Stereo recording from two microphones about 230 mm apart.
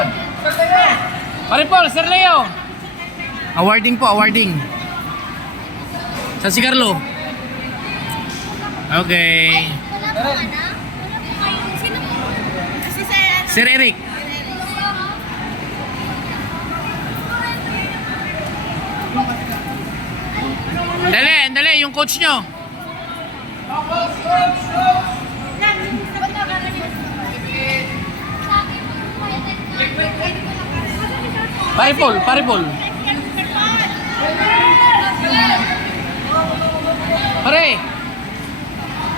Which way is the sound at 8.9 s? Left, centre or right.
Centre.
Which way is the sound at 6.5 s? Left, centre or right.
Centre.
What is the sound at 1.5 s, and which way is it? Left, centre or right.
A man's voice, centre.